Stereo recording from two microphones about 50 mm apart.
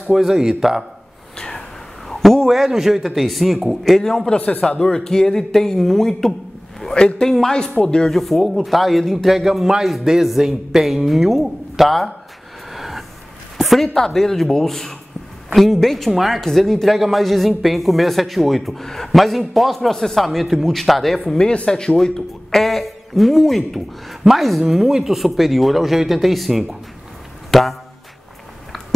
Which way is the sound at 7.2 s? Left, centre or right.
Centre.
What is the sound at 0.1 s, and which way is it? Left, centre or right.
A man's voice, centre.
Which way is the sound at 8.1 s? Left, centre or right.
Centre.